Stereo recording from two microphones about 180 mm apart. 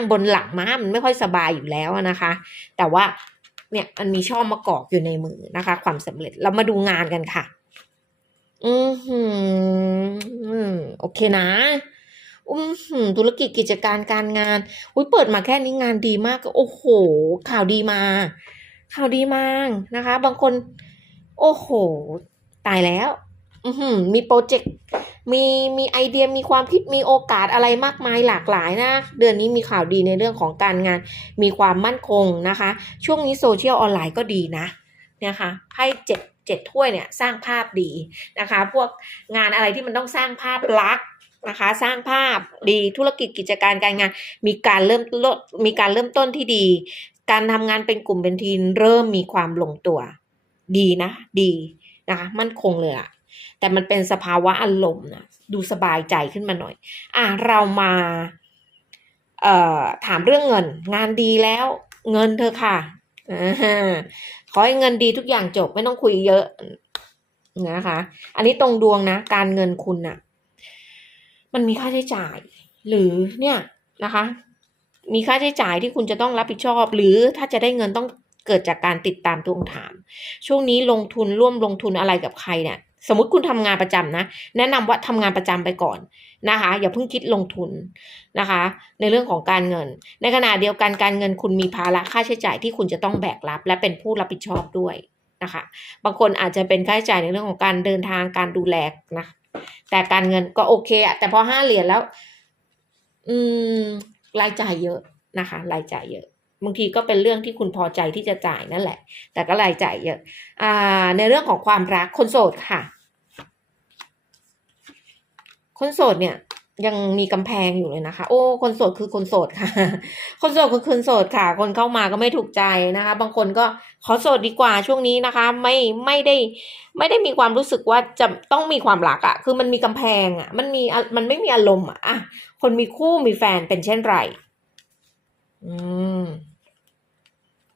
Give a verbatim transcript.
บนหลังม้ามันไม่ค่อยสบายอยู่แล้วนะคะแต่ว่าเนี่ยมันมีช่อมะกอกอยู่ในมือนะคะความสำเร็จเรามาดูงานกันค่ะอืมหืมโอเคนะอืมหืมธุรกิจกิจการการงานอุ้ยเปิดมาแค่นี้งานดีมากโอ้โหข่าวดีมาข่าวดีมากนะคะบางคนโอ้โหตายแล้วอืมมีโปรเจกต์มีมีไอเดียมีความคิดมีโอกาสอะไรมากมายหลากหลายนะเดือนนี้มีข่าวดีในเรื่องของการงานมีความมั่นคงนะคะช่วงนี้โซเชียลออนไลน์ก็ดีนะเนี่ยค่ะไพ่เจ็ดเจ็ดถ้วยเนี่ยสร้างภาพดีนะคะพวกงานอะไรที่มันต้องสร้างภาพลักษณ์นะคะสร้างภาพดีธุรกิจกิจการการงานมีการเริ่มต้นมีการเริ่มต้นที่ดีการทำงานเป็นกลุ่มเป็นทีมเริ่มมีความลงตัวดีนะดีนะคะมั่นคงเลยอะแต่มันเป็นสภาวะอารมณ์นะดูสบายใจขึ้นมาหน่อยอ่ะเรามาเอ่อถามเรื่องเงินงานดีแล้วเงินเธอค่ะขอให้เงินดีทุกอย่างจบไม่ต้องคุยเยอะนะคะอันนี้ตรงดวงนะการเงินคุณน่ะมันมีค่าใช้จ่ายหรือเนี่ยนะคะมีค่าใช้จ่ายที่คุณจะต้องรับผิดชอบหรือถ้าจะได้เงินต้องเกิดจากการติดตามทวงถามช่วงนี้ลงทุนร่วมลงทุนอะไรกับใครเนี่ยสมมุติคุณทำงานประจำนะแนะนำว่าทำงานประจำไปก่อนนะคะอย่าเพิ่งคิดลงทุนนะคะในเรื่องของการเงินในขณะเดียวกันการเงินคุณมีภาระค่าใช้จ่ายที่คุณจะต้องแบกรับและเป็นผู้รับผิดชอบด้วยนะคะบางคนอาจจะเป็นค่าใช้จ่ายในเรื่องของการเดินทางการดูแลนะแต่การเงินก็โอเคอะแต่พอห้าเหรียญแล้วอืมรายจ่ายเยอะนะคะรายจ่ายเยอะบางทีก็เป็นเรื่องที่คุณพอใจที่จะจ่ายนั่นแหละแต่ก็รายจ่ายเยอะอ่าในเรื่องของความรักคนโสดค่ะคนโสดเนี่ยยังมีกำแพงอยู่เลยนะคะโอ้คนโสดคือคนโสดค่ะคนโสดคือคนโสดค่ะคนเข้ามาก็ไม่ถูกใจนะคะบางคนก็ขอโสดดีกว่าช่วงนี้นะคะไม่ไม่ได้ไม่ได้มีความรู้สึกว่าจะต้องมีความรักอ่ะคือมันมีกำแพงอ่ะมันมีมันไม่มีอารมณ์อ่ะอ่ะคนมีคู่มีแฟนเป็นเช่นไรอืม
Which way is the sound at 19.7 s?
10° right (ahead or behind).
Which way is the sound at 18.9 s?
20° left (ahead or behind).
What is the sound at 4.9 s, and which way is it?
A woman's voice, 20° right (ahead or behind).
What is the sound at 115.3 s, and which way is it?
Speech, 10° right (ahead or behind).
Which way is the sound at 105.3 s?
10° left (ahead or behind).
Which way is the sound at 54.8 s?
25° left (ahead or behind).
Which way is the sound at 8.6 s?
20° right (ahead or behind).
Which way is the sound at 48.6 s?
10° right (ahead or behind).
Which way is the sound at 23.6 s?
25° right (ahead or behind).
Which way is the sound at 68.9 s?
15° right (ahead or behind).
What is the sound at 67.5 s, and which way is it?
Speech, 15° right (ahead or behind).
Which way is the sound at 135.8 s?
25° left (ahead or behind).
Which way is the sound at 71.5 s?
10° left (ahead or behind).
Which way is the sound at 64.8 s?
5° left (ahead or behind).